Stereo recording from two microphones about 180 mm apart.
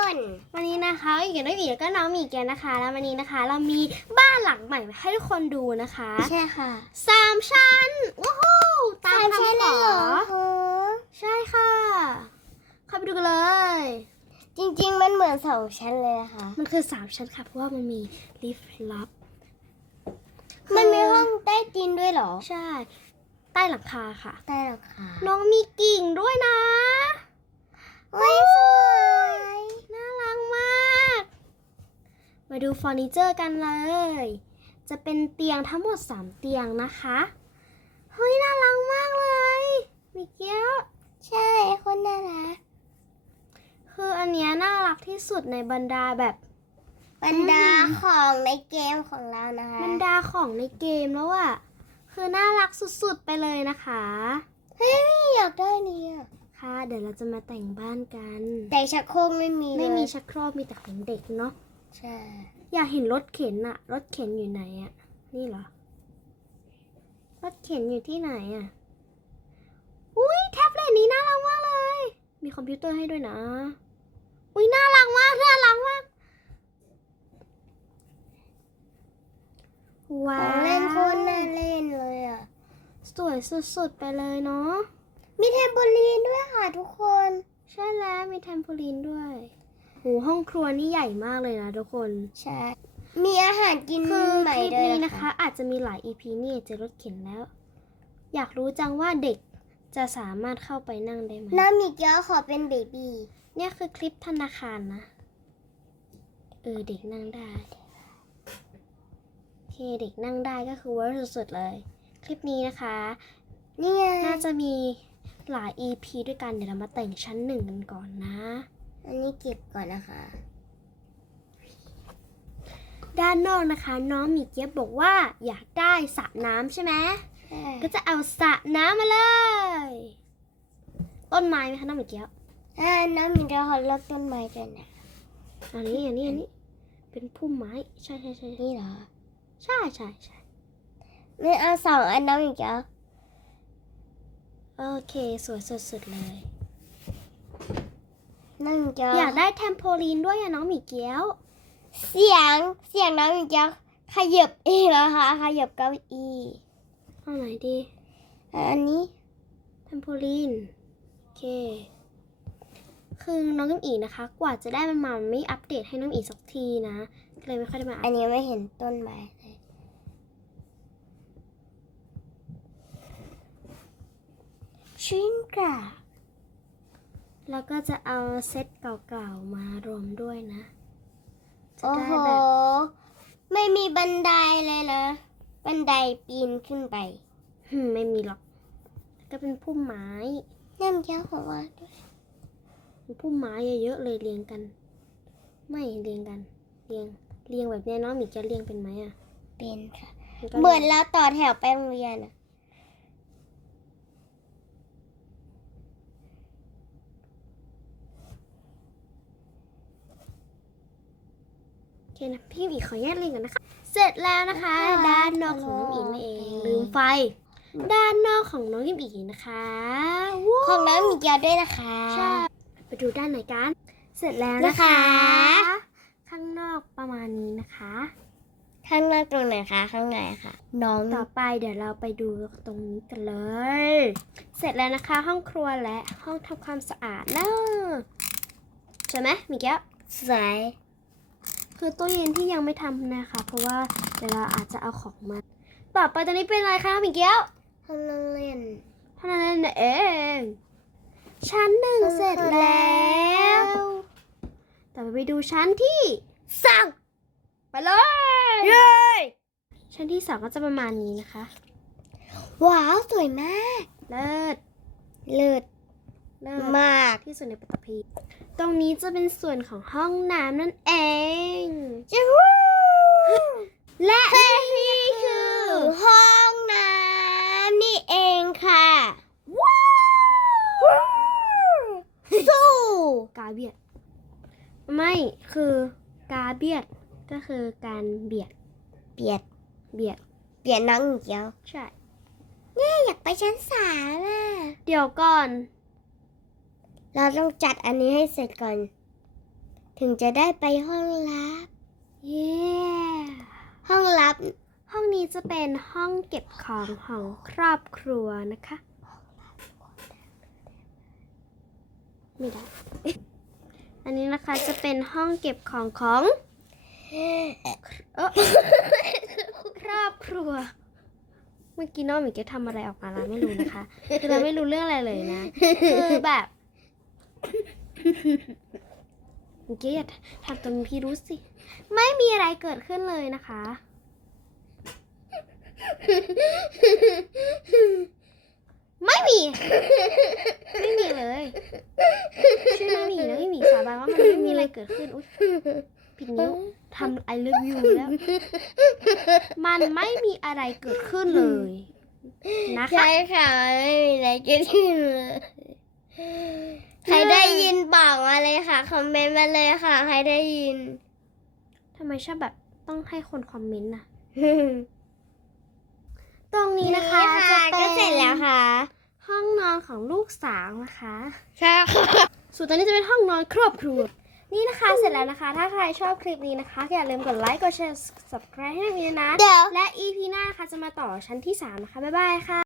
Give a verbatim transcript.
วันนี้นะคะอีกอย่างด้วยอีกก็น้องมีแกนะคะแล้ววันนี้นะคะเรามีบ้านหลังใหม่ให้ทุกคนดูนะคะใช่ค่ะสามชั้นว้าวตามคำขอใช่ค่ะเข้าไปดูกันเลยจริงๆมันเหมือนสองชั้นเลยนะคะมันคือสามชั้นค่ะเพราะว่ามันมีลิฟต์ลับมันมีห้องใต้ดินด้วยเหรอใช่ใต้หลังคาค่ะใต้หลังคาน้องมีกิ่งด้วยนะโอ้ยสวยน่ารักมากมาดูเฟอร์นิเจอร์กันเลยจะเป็นเตียงทั้งหมดสามเตียงนะคะเฮ้ยน่ารักมากเลยมิเกี้ยวใช่คนน่ารักคืออันเนี้ยน่ารักที่สุดในบรรดาแบบบรรดาของในเกมของเรานะคะบรรดาของในเกมแล้วอะคือน่ารักสุดๆไปเลยนะคะเฮ้ยอยากได้นี่อะค่ะเดี๋ยวเราจะมาแต่งบ้านกันแต่ชักโครกไม่มีไม่มีชักโครกมีแต่ของเด็กเนาะใช่อยากเห็นรถเข็นอะรถเข็นอยู่ไหนอะนี่เหรอรถเข็นอยู่ที่ไหนอะอุ้ยแท็บเล็ตนี้น่ารักมากเลยมีคอมพิวเตอร์ให้ด้วยนะอุ้ยน่ารักมากน่ารักมากว้าวเล่นคนน่าเล่นเลยอ่ะสวยสุดๆไปเลยเนาะมีเทมโพลีนด้วยค่ะทุกคนใช่แล้วมีเทมโพลีนด้วยโหห้องครัวนี่ใหญ่มากเลยนะทุกคนใช่มีอาหารกินคือคลิปนี้นะคะอาจจะมีหลาย อี พี นี่เจอรถเข็นแล้วอยากรู้จังว่าเด็กจะสามารถเข้าไปนั่งได้ไหมน้ามีเกี๊ยวขอเป็นเบบี้เนี่ยคือคลิปธนาคารนะเออเด็กนั่งได้โอเคเด็กนั่งได้ก็คือเวิร์กสุดๆเลยคลิปนี้นะคะนี่น่าจะมีหลาย อี พี ด้วยกันเดี๋ยวเรามาแต่งชั้นหนึ่งกันก่อนนะอันนี้เก็บก่อนนะคะด้านนอกนะคะน้องมีเกี๊ยวบอกว่าอยากได้สระน้ำใช่ไหมก็จะเอาสระน้ำมาเลยต้นไม้ไหมคะน้องมีเกี๊ยวอ่าน้องมีเกี๊ยวเขาเลือกต้นไม้กันนะอันนี้อันนี้อันนี้เป็นพุ่มไม้ใช่ใช่ใช่นี่เหรอใช่ใช่ใช่ไม่เอาสองอันน้องมีเกี๊ยวโอเคสวยสุดๆเลยน้องมีเกี๊ยวอยากได้แทมโพลีนด้วยอะน้องมีเกี๊ยวเสียงเสียงน้องมีเกี๊ยวขยับเองแล้วค่ะขยับเก้าอี้เอาไหนดีอันนี้แทมโพลีนโอเคคือน้องน้ำอีนะคะกว่าจะได้มันมาไม่อัปเดตให้น้องอีสักทีนะก็เลยไม่ค่อยได้มาอันนี้ไม่เห็นต้นใบเลยชิ้นกะแล้วก็จะเอาเซตเก่าๆมารวมด้วยนะโอ้โหไม่มีบันไดเลยนะบันไดปีนขึ้นไปไม่มีหรอกก็เป็นพุ่มไม้น้ำแก้วของว่าด้วยพุ่มไม้เยอะๆเลยเรียงกันไม่เรียงกันเรียงเรียงแบบนี้น้องมีจะเรียงเป็นไหมอ่ะเป็นค่ะเหมือนเราต่อแถวไปโรงเรียนอ่ะ โอเคนะพี่หมีขอแยกเล่นกันนะคะเสร็จแล้วนะคะด้านนอกของน้องอิ๋เองลืมไฟด้านนอกของน้องอิ๋นะคะของน้องมีเกียวด้วยนะคะใช่ไปดูด้านไหนกันเสร็จแล้วนะคะข้างนอกประมาณนี้นะคะข้างนอกตรงไหนคะข้างในค่ะน้องต่อไปเดี๋ยวเราไปดูตรงนี้กันเลยเสร็จแล้วนะคะห้องครัวและห้องทำความสะอาดแล้วสวยไหมมีเกียวสวยคือตู้เย็นที่ยังไม่ทำนะคะเพราะว่าเดี๋ยวเราอาจจะเอาของมาต่อไปตอนนี้เป็นอะไรคะมิเกียวห้องนั่งเล่นห้องนั่งเล่นเองชั้นหนึ่งเสร็จแล้วต่อไปไปดูชั้นที่สองไปเลยเย้ชั้นที่สองก็จะประมาณนี้นะคะว้าวสวยมากเลิศเลิศเลิศมากที่สุดในปัตตภีตรงนี้จะเป็นส่วนของห้องน้ำนั่นเองจู๊และนี่คือห้องน้ำนี่เองค่ะว้าวสู้กาเบียดไม่คือกาเบียดก็คือการเบียดเบียดเบียดเบียดน้องเกียวใช่เนี่ยอยากไปชั้นสามอ่ะเดี๋ยวก่อนเราต้องจัดอันนี้ให้เสร็จก่อนถึงจะได้ไปห้องลับเย้ห้องลับห้องนี้จะเป็นห้องเก็บของของครอบครัวนะคะไม่ได้อันนี้นะคะจะเป็นห้องเก็บของของครอบครัวเมื่อกี้น้องหมีจะทำอะไรออกมาเราไม่รู้นะคะคือเราไม่รู้เรื่องอะไรเลยนะคือแบบเมื่อกี้ทำตัวพี่รู้สิไม่มีอะไรเกิดขึ้นเลยนะคะไม่มีไม่มีเลยชื่อไม่มีนะไม่มีสาบานว่ามันไม่มีอะไรเกิดขึ้นอุ๊ยผิดนิ้วทำ I love you แล้วมันไม่มีอะไรเกิดขึ้นเลยนะคะใช่ค่ะไม่มีอะไรเกิดขึ้นเลยใครได้ยินบอกมาเลยค่ะคอมเมนต์มาเลยค่ะใครได้ยินทำไมชอบแบบต้องให้คนคอมเมนต์น่ะตรงนี้นะคะก็เสร็จแล้วค่ะห้องนอนของลูกสาวนะคะใช่ค่ะส่วนตอนนี้จะเป็นห้องนอนครอบครัวนี่นะคะเสร็จแล้วนะคะถ้าใครชอบคลิปนี้นะคะอย่าลืมกดไลค์กดแชร์ ซับสไครบ์ ให้ด้วยนะและ อี พี หน้านะคะจะมาต่อชั้นที่สามนะคะบ๊ายบายค่ะ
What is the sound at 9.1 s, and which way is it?
A child's voice, 35° left (ahead or behind).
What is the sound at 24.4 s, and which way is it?
A child's voice, 40° left (ahead or behind).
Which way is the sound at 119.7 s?
45° left (ahead or behind).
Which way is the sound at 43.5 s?
10° right (ahead or behind).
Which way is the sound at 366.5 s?
15° right (ahead or behind).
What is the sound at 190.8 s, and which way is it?
Child singing, 35° left (ahead or behind).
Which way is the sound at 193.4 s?
5° right (ahead or behind).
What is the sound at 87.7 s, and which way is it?
A child's voice, 10° right (ahead or behind).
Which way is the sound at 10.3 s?
30° left (ahead or behind).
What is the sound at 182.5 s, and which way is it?
Child singing, 35° left (ahead or behind).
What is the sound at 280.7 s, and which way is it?
Dog, 30° left (ahead or behind).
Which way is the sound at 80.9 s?
40° left (ahead or behind).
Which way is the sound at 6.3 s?
40° left (ahead or behind).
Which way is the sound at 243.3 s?
45° left (ahead or behind).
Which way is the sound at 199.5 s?
30° left (ahead or behind).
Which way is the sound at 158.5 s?
35° left (ahead or behind).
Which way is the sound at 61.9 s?
40° left (ahead or behind).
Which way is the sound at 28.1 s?
40° left (ahead or behind).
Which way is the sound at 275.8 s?
35° left (ahead or behind).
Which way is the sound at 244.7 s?
15° right (ahead or behind).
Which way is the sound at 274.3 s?
35° left (ahead or behind).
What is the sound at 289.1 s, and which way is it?
A woman's voice, 35° left (ahead or behind).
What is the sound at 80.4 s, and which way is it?
A child's voice, 40° left (ahead or behind).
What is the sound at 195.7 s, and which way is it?
Speech, centre (ahead or behind).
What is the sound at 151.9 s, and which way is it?
A child's voice, 25° left (ahead or behind).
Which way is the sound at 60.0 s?
20° right (ahead or behind).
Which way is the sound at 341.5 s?
50° left (ahead or behind).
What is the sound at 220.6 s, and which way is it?
A child's voice, 30° left (ahead or behind).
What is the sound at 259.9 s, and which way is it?
Speech, 10° right (ahead or behind).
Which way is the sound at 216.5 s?
40° left (ahead or behind).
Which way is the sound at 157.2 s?
10° right (ahead or behind).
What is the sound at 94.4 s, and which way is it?
A child's voice, 40° left (ahead or behind).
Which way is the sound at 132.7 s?
35° left (ahead or behind).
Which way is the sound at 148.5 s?
35° left (ahead or behind).